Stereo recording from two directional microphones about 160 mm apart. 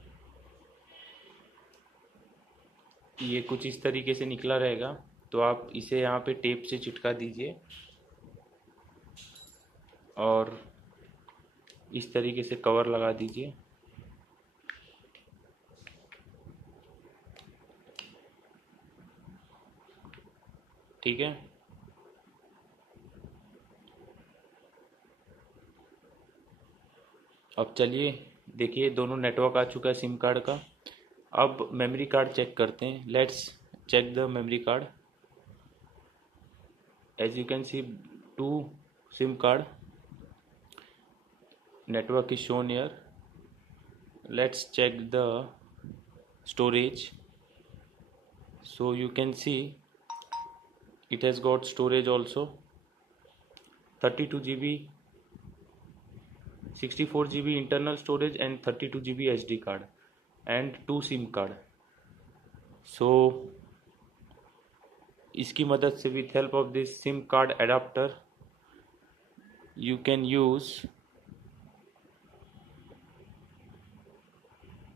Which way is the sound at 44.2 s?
25° right (ahead or behind).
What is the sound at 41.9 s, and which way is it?
Speech, 15° right (ahead or behind).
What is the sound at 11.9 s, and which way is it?
Speech, 15° right (ahead or behind).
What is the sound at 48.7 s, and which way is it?
Speech, 35° right (ahead or behind).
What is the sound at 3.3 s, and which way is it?
Speech, 10° right (ahead or behind).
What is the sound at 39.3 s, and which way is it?
Speech, 35° right (ahead or behind).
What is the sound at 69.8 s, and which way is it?
Speech, 40° right (ahead or behind).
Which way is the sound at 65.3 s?
40° right (ahead or behind).